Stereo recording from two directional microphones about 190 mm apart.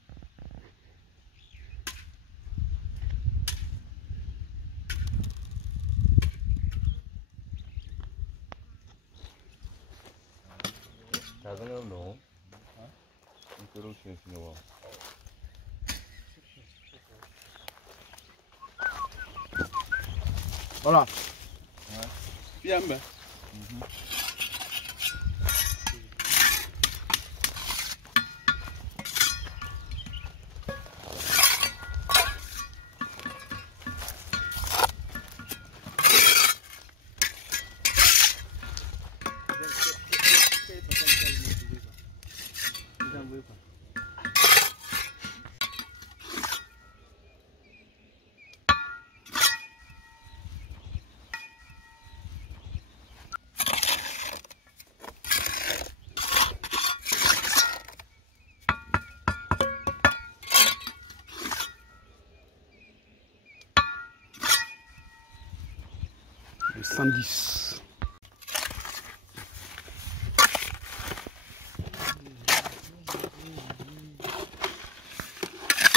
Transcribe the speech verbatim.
작은 놈, 이렇게 신어봐. Voilà. Bien, ben. cent dix.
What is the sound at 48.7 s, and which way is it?
Chop, 5° left (ahead or behind).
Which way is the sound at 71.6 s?
15° right (ahead or behind).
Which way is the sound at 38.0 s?
50° left (ahead or behind).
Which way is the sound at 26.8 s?
40° left (ahead or behind).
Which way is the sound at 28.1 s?
40° left (ahead or behind).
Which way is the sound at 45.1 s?
40° left (ahead or behind).